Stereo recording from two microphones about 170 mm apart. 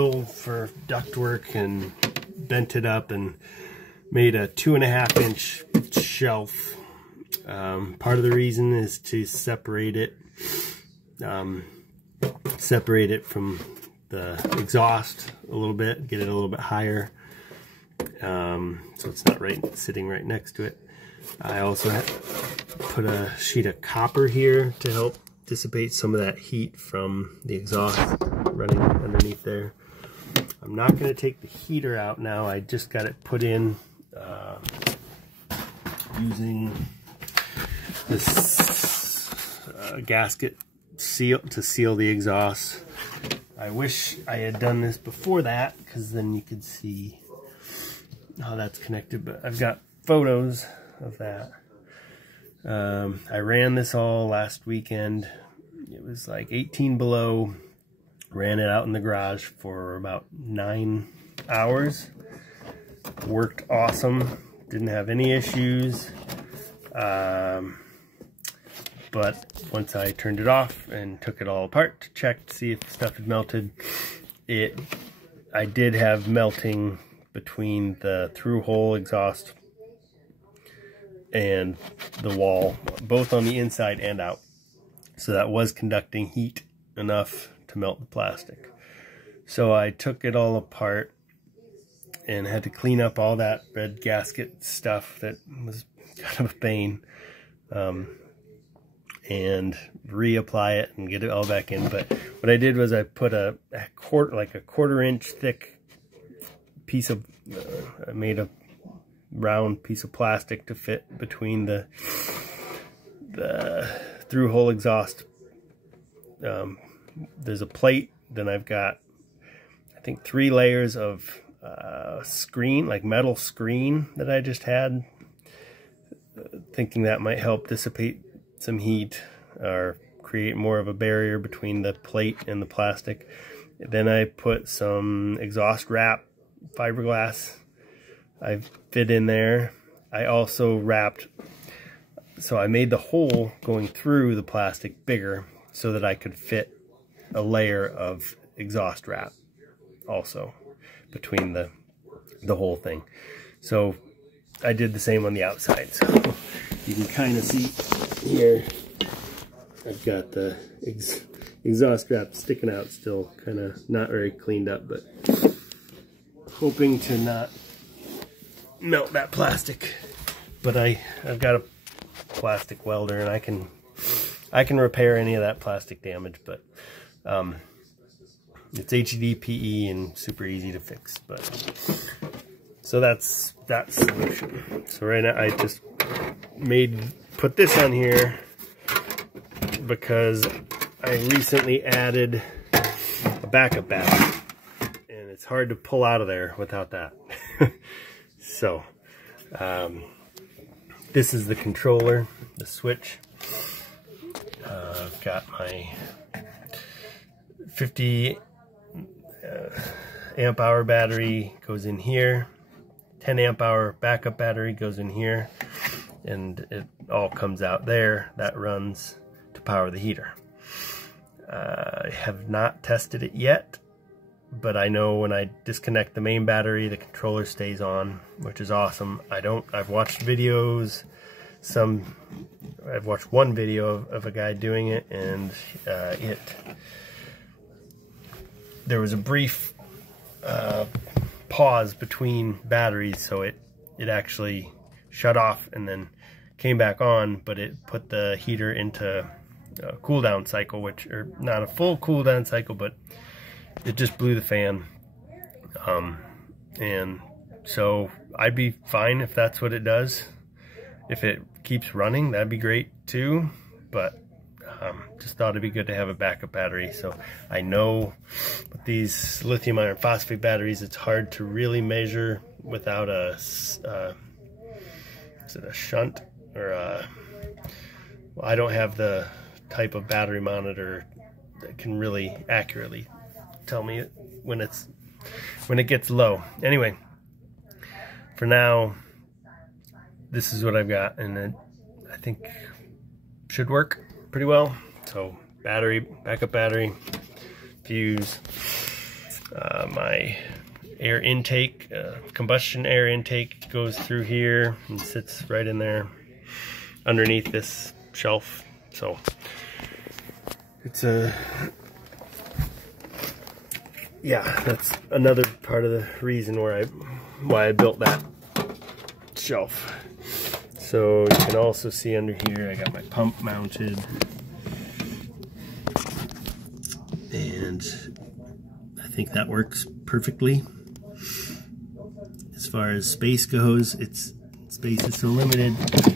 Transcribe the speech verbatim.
for ductwork and bent it up and made a two and a half inch shelf. Um, part of the reason is to separate it, um, separate it from the exhaust a little bit, get it a little bit higher, um, so it's not right sitting right next to it. I also put a sheet of copper here to help dissipate some of that heat from the exhaust running underneath there. I'm not going to take the heater out now. I just got it put in uh, using this uh, gasket seal to seal the exhaust. I wish I had done this before that, because then you could see how that's connected, but I've got photos of that. Um, I ran this all last weekend. It was like eighteen below. Ran it out in the garage for about nine hours. Worked awesome. Didn't have any issues. Um, but once I turned it off and took it all apart to check to see if stuff had melted, it I did have melting between the through-hole exhaust and the wall, both on the inside and out. So that was conducting heat enough to melt the plastic. So I took it all apart and had to clean up all that red gasket stuff that was kind of a pain, um, and reapply it and get it all back in. But what I did was I put a, a quarter, like a quarter inch thick piece of, uh, I made a round piece of plastic to fit between the the through hole exhaust. Um, there's a plate, then I've got I think three layers of uh, screen, like metal screen that I just had, uh, thinking that might help dissipate some heat or create more of a barrier between the plate and the plastic. Then I put some exhaust wrap fiberglass I fit in there. I also wrapped, so I made the hole going through the plastic bigger so that I could fit a layer of exhaust wrap also between the the whole thing. So I did the same on the outside. So you can kind of see here, I've got the ex exhaust wrap sticking out still, kind of not very cleaned up, but hoping to not melt that plastic. But I I've got a plastic welder and I can I can repair any of that plastic damage. But um, It's H D P E and super easy to fix, but so that's that solution. So right now I just made put this on here because I recently added a backup battery, and it's hard to pull out of there without that. So um, this is the controller, the switch. Uh, I've got my fifty uh, amp hour battery goes in here, ten amp hour backup battery goes in here, and it all comes out there. That runs to power the heater. Uh, I have not tested it yet, but I know when I disconnect the main battery, the controller stays on, which is awesome. I don't, I've watched videos, some, I've watched one video of, of a guy doing it, and uh, it, there was a brief uh, pause between batteries, so it, it actually shut off and then came back on, but it put the heater into a cool down cycle, which, or not a full cool down cycle, but it just blew the fan. Um, and so I'd be fine if that's what it does. If it keeps running, that'd be great too, but um, just thought it'd be good to have a backup battery. So I know with these lithium iron phosphate batteries, it's hard to really measure without a, uh, is it a shunt or a, well, I don't have the type of battery monitor that can really accurately tell me when it's when it gets low. Anyway, for now, this is what I've got, and it, I think should work pretty well. So battery, backup battery, fuse, uh, my air intake, uh, combustion air intake goes through here and sits right in there underneath this shelf. So it's a, yeah, that's another part of the reason where I, why I built that shelf. So you can also see under here, I got my pump mounted, and I think that works perfectly. As far as space goes, it's space is so limited.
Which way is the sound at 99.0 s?
Centre (ahead or behind).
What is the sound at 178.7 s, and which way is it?
Speech, centre (ahead or behind).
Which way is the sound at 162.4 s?
20° left (ahead or behind).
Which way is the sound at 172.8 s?
15° left (ahead or behind).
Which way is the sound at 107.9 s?
10° right (ahead or behind).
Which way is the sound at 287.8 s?
10° left (ahead or behind).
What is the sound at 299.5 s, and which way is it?
Speech, 15° left (ahead or behind).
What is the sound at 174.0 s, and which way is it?
Speech, centre (ahead or behind).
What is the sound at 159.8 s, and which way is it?
Speech, 25° left (ahead or behind).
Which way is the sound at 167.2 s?
25° left (ahead or behind).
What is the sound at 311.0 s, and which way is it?
Speech, 20° left (ahead or behind).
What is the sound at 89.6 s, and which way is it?
Speech, centre (ahead or behind).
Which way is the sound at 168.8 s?
15° left (ahead or behind).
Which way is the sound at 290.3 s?
10° left (ahead or behind).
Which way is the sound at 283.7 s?
5° left (ahead or behind).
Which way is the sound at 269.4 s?
Centre (ahead or behind).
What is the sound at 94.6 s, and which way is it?
Speech, centre (ahead or behind).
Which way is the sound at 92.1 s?
10° left (ahead or behind).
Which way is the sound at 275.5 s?
Centre (ahead or behind).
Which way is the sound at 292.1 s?
10° left (ahead or behind).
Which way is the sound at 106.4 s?
10° right (ahead or behind).